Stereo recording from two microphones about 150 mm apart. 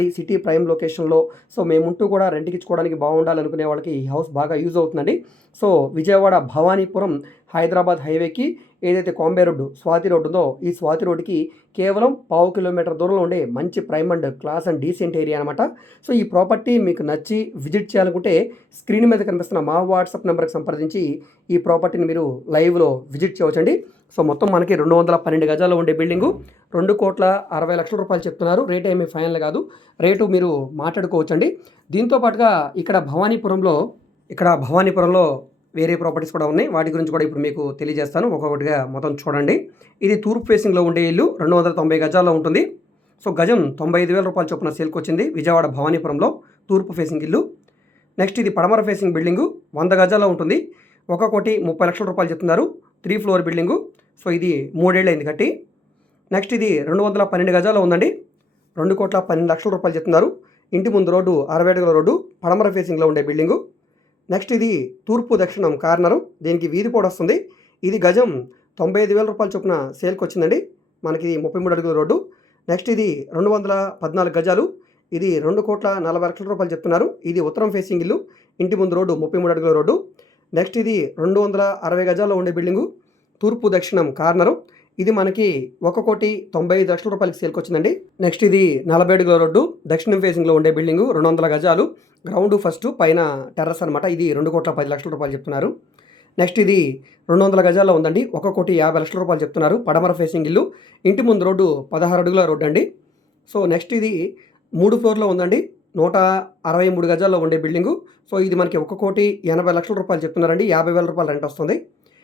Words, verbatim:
City prime లొకేషన్లో so మేముంటూ కూడా రెంట్కి ఇచ్చుకోవడానికి బాగుండాలనుకునే వాళ్ళకి ఈ హౌస్ బాగా యూజ్ అవుతుందండి. సో విజయవాడ భవానీపురం హైదరాబాద్ హైవేకి ఏదైతే కాంబే రోడ్డు స్వాతి రోడ్డు ఉందో ఈ స్వాతి రోడ్డుకి కేవలం పావు కిలోమీటర్ దూరంలో ఉండే మంచి prime and class and decent area అనమాట. సో ఈ ప్రాపర్టీ మీకు నచ్చి విజిట్ చేయాలనుకుంటే స్క్రీన్ మీద కనిపిస్తున్న మా వాట్సాప్ నెంబర్కి సంప్రదించి ఈ ప్రాపర్టీని మీరు లైవ్లో విజిట్ చేయవచ్చండి. సో మొత్తం మనకి రెండు వందల పన్నెండు గజాల్లో ఉండే బిల్డింగు రెండు కోట్ల అరవై లక్షల రూపాయలు చెప్తున్నారు. రేట్ ఏమీ ఫైనల్ కాదు, రేటు మీరు మాట్లాడుకోవచ్చండి. దీంతో పాటుగా ఇక్కడ భవానీపురంలో ఇక్కడ భవానీపురంలో వేరే ప్రాపర్టీస్ కూడా ఉన్నాయి, వాటి గురించి కూడా ఇప్పుడు మీకు తెలియజేస్తాను. ఒక్కొక్కటిగా మొత్తం చూడండి. ఇది తూర్పు ఫేసింగ్లో ఉండే ఇల్లు రెండు వందల తొంభై గజాల్లో ఉంటుంది. సో గజం తొంభై ఐదు వేల రూపాయల చొప్పున సేల్కి వచ్చింది విజయవాడ భవానీపురంలో తూర్పు ఫేసింగ్ ఇల్లు. నెక్స్ట్ ఇది పడమర ఫేసింగ్ బిల్డింగు వంద గజాల్లో ఉంటుంది. ఒక కోటి ముప్పై లక్షల రూపాయలు చెప్తున్నారు. Three floor building. సో ఇది మూడేళ్ళు అయింది కట్టి. నెక్స్ట్ ఇది రెండు వందల పన్నెండు గజాల్లో ఉందండి. రెండు కోట్ల పన్నెండు లక్షల రూపాయలు చెప్తున్నారు. ఇంటి ముందు రోడ్డు అరవై అడుగుల రోడ్డు పడమర ఫేసింగ్లో ఉండే బిల్డింగు. నెక్స్ట్ ఇది తూర్పు దక్షిణం కార్నరు, దీనికి వీధి పోడు వస్తుంది. ఇది గజం తొంభై ఐదు వేల రూపాయల చొప్పున సేల్కి వచ్చిందండి. మనకి ముప్పై మూడు అడుగుల రోడ్డు. నెక్స్ట్ ఇది రెండు వందల పద్నాలుగు గజాలు. ఇది రెండు కోట్ల నలభై లక్షల రూపాయలు చెప్తున్నారు. ఇది ఉత్తరం ఫేసింగ్ ఇల్లు. ఇంటి ముందు రోడ్డు ముప్పై మూడు అడుగుల రోడ్డు. నెక్స్ట్ ఇది రెండు వందల అరవై గజాల్లో ఉండే బిల్డింగు తూర్పు దక్షిణం కార్నరు. ఇది మనకి ఒక కోటి తొంభై ఐదు లక్షల రూపాయలకి సేల్కి వచ్చిందండి. నెక్స్ట్ ఇది నలభై అడుగుల రోడ్డు దక్షిణం ఫేసింగ్లో ఉండే బిల్డింగు రెండు వందల గజాలు. గ్రౌండ్ ఫస్ట్ పైన టెర్రస్ అనమాట. ఇది రెండు కోట్ల పది లక్షల రూపాయలు చెప్తున్నారు. నెక్స్ట్ ఇది రెండు వందల గజాల్లో ఉందండి. ఒక కోటి యాభై లక్షల రూపాయలు చెప్తున్నారు. పడమర ఫేసింగ్ ఇల్లు. ఇంటి ముందు రోడ్డు పదహారు అడుగుల రోడ్డు అండి. సో నెక్స్ట్ ఇది మూడు ఫ్లోర్లో ఉందండి. నూట అరవై మూడు గజాల్లో ఉండే బిల్డింగు. సో ఇది మనకి ఒక కోటి ఎనభై లక్షల రూపాయలు చెప్తున్నారండి. యాభై వేల రూపాయలు రెంట్ వస్తుంది.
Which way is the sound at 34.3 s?
20° left (ahead or behind).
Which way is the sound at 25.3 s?
5° left (ahead or behind).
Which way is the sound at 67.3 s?
25° left (ahead or behind).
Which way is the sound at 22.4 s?
20° left (ahead or behind).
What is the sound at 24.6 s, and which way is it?
Speech, 10° right (ahead or behind).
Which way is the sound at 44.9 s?
15° left (ahead or behind).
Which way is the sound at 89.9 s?
25° left (ahead or behind).